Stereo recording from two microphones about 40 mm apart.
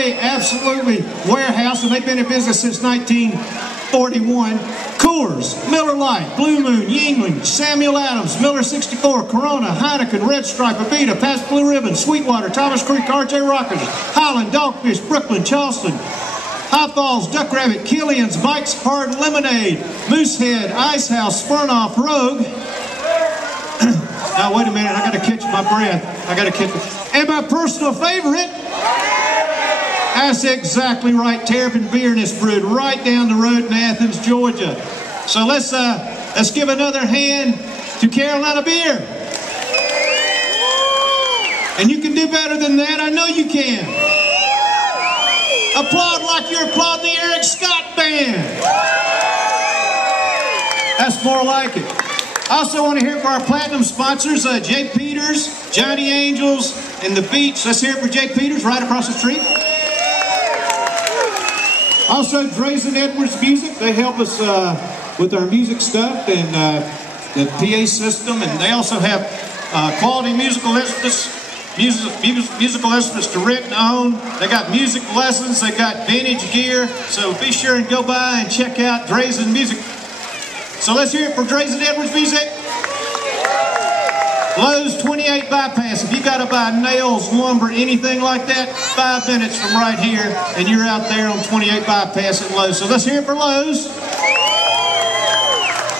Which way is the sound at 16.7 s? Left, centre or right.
Centre.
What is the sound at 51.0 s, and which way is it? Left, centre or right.
A man's voice, left.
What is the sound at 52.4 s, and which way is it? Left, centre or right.
A man's voice, left.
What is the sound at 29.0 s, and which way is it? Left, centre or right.
Crowd, right.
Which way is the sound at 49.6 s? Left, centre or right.
Centre.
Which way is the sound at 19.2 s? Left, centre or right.
Centre.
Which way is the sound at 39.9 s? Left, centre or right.
Left.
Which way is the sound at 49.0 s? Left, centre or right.
Right.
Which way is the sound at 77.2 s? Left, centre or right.
Centre.